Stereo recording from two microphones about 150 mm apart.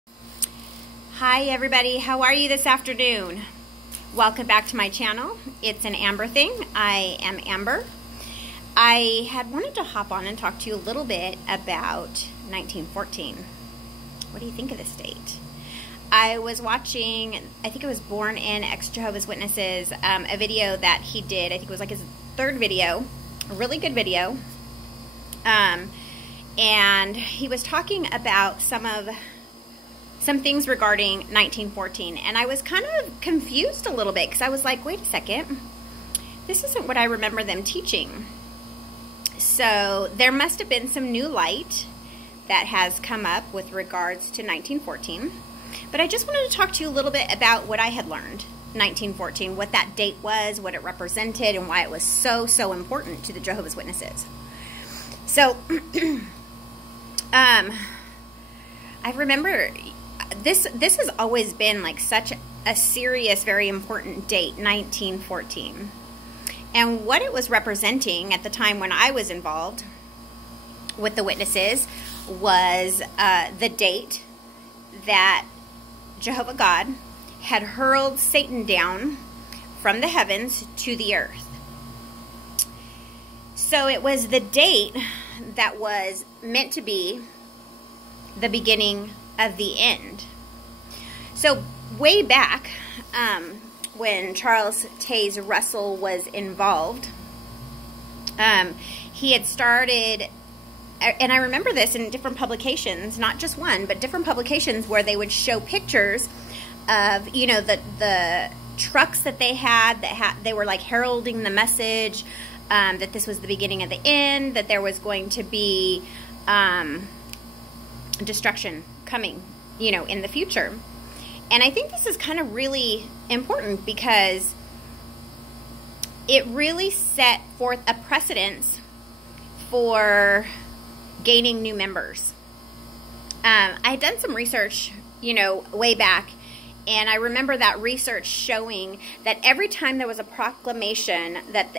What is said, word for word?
Hi everybody, how are you this afternoon? Welcome back to my channel. It's an Amber thing. I am Amber. I had wanted to hop on and talk to you a little bit about nineteen fourteen. What do you think of this date? I was watching, I think it was Born in Ex-Jehovah's Witnesses, um, a video that he did. I think it was like his third video, a really good video. Um, and he was talking about some of some things regarding nineteen fourteen, and I was kind of confused a little bit because I was like, wait a second, this isn't what I remember them teaching. So there must have been some new light that has come up with regards to nineteen fourteen, but I just wanted to talk to you a little bit about what I had learned, nineteen fourteen, what that date was, what it represented, and why it was so, so important to the Jehovah's Witnesses. So, um, I remember this, this has always been like such a serious, very important date, nineteen fourteen. And what it was representing at the time when I was involved with the witnesses was uh, the date that Jehovah God had hurled Satan down from the heavens to the earth. So it was the date that was meant to be the beginning of the end. So way back um, when Charles Taze Russell was involved, um, he had started, and I remember this in different publications, not just one, but different publications where they would show pictures of, you know, the, the trucks that they had, that had, they were like heralding the message, um, that this was the beginning of the end, that there was going to be um, destruction coming, you know, in the future. And I think this is kind of really important because it really set forth a precedence for gaining new members. Um, I had done some research, you know, way back, and I remember that research showing that every time there was a proclamation that the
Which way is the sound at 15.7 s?
55° right (ahead or behind).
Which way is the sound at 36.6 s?
10° left (ahead or behind).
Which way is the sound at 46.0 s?
10° left (ahead or behind).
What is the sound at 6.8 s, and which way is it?
A woman's voice, 60° right (ahead or behind).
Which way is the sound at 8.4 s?
55° right (ahead or behind).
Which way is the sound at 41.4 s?
60° right (ahead or behind).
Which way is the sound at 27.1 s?
60° right (ahead or behind).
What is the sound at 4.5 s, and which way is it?
A woman's voice, 60° right (ahead or behind).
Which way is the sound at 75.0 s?
10° left (ahead or behind).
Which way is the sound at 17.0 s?
55° right (ahead or behind).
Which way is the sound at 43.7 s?
10° left (ahead or behind).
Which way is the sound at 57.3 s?
15° left (ahead or behind).